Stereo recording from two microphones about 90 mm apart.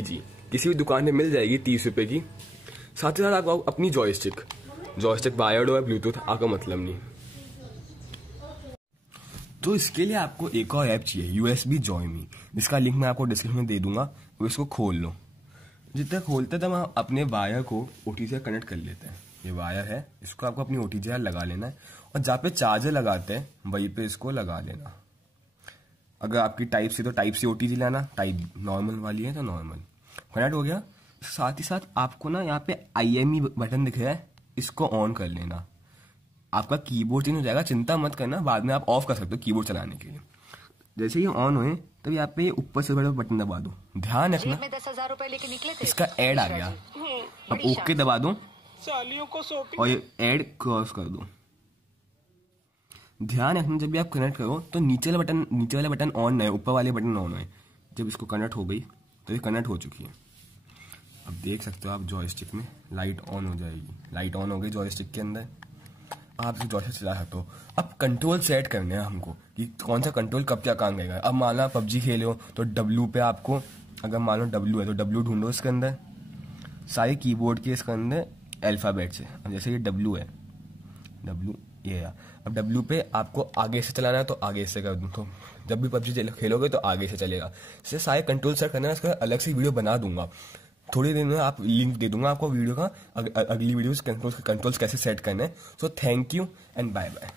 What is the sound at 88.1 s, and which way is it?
Speech, 35° right (ahead or behind).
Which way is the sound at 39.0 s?
10° right (ahead or behind).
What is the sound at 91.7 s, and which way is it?
Speech, 55° right (ahead or behind).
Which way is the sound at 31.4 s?
10° right (ahead or behind).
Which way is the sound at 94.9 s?
25° right (ahead or behind).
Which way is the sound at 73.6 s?
35° right (ahead or behind).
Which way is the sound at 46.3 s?
50° right (ahead or behind).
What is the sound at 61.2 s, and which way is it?
Speech, 35° right (ahead or behind).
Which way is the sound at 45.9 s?
25° right (ahead or behind).